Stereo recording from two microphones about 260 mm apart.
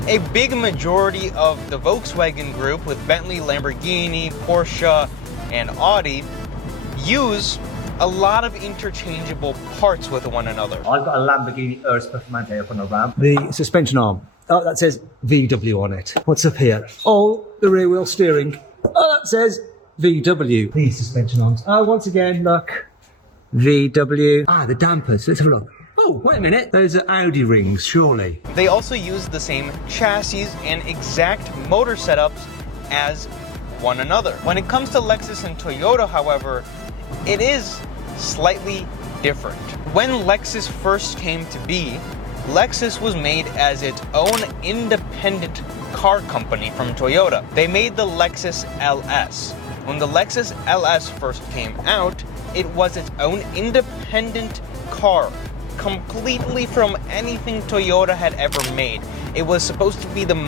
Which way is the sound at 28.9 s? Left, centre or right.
Centre.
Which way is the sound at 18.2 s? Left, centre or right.
Right.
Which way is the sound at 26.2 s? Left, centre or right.
Left.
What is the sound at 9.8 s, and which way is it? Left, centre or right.
Speech, centre.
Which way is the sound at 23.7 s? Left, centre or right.
Centre.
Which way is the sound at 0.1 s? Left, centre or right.
Centre.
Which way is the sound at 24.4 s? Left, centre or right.
Left.